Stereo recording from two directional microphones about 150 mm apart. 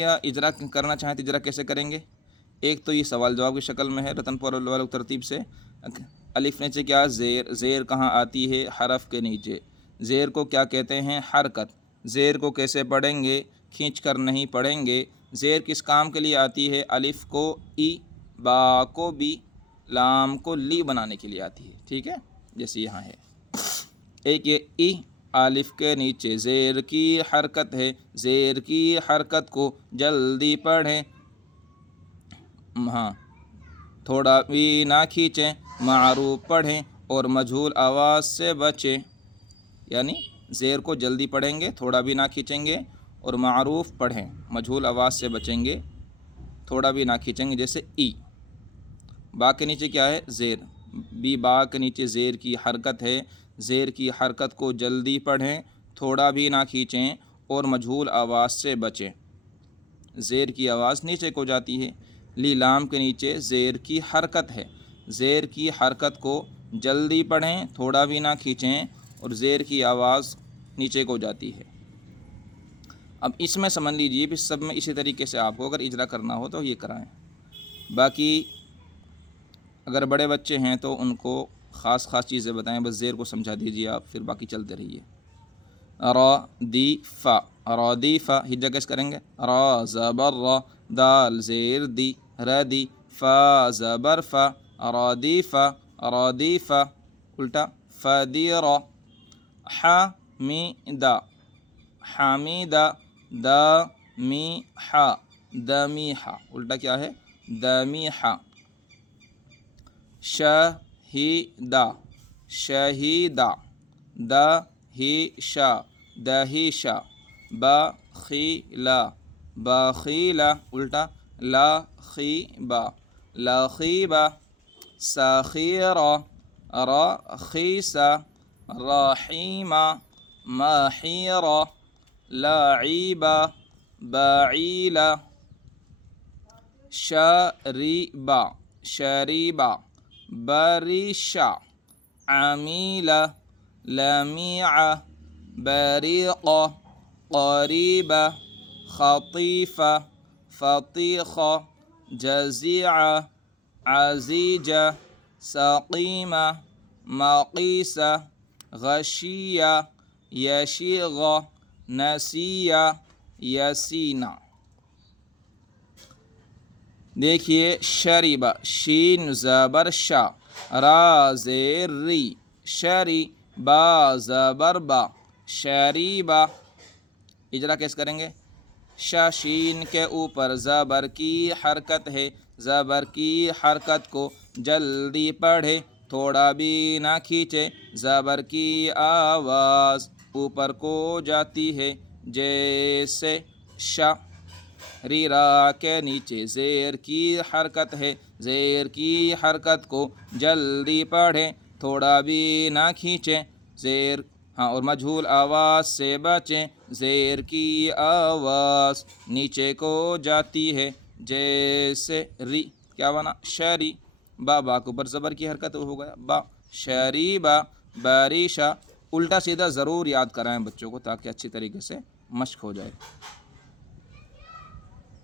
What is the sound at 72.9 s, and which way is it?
A man's voice, 30° left (ahead or behind).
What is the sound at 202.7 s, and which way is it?
Speech, 30° left (ahead or behind).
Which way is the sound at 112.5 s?
25° left (ahead or behind).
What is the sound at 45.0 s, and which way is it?
Speech, 30° left (ahead or behind).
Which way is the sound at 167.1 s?
30° left (ahead or behind).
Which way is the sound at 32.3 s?
25° left (ahead or behind).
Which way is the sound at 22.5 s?
30° left (ahead or behind).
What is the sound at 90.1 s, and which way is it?
Speech, 30° left (ahead or behind).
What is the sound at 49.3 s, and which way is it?
Speech, 30° left (ahead or behind).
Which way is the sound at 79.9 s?
30° left (ahead or behind).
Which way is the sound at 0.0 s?
30° left (ahead or behind).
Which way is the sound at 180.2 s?
30° left (ahead or behind).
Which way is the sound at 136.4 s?
25° left (ahead or behind).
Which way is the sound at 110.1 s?
25° left (ahead or behind).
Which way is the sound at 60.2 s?
30° left (ahead or behind).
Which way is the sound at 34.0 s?
30° left (ahead or behind).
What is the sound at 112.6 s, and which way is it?
Speech, 25° left (ahead or behind).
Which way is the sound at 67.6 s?
30° left (ahead or behind).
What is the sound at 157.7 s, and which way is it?
Speech, 25° left (ahead or behind).